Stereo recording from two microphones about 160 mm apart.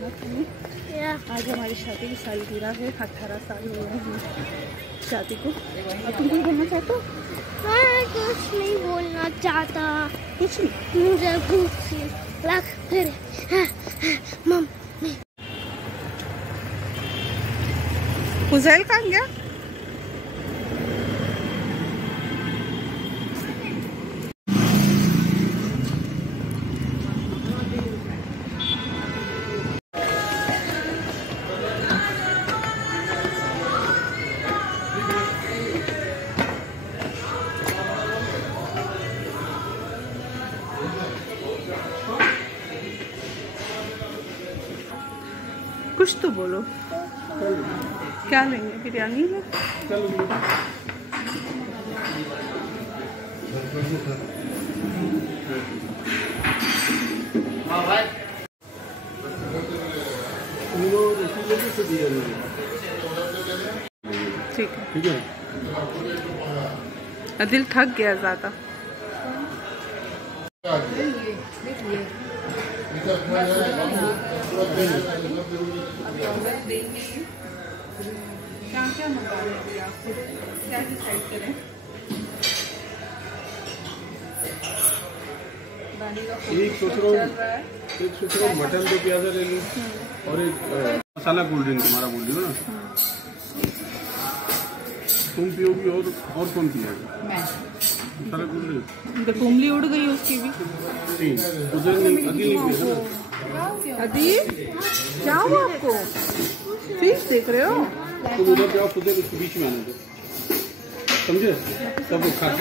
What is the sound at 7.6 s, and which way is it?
Child singing, 25° left (ahead or behind).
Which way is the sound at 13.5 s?
10° left (ahead or behind).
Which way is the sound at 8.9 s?
Centre (ahead or behind).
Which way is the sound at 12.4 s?
Centre (ahead or behind).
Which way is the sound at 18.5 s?
15° right (ahead or behind).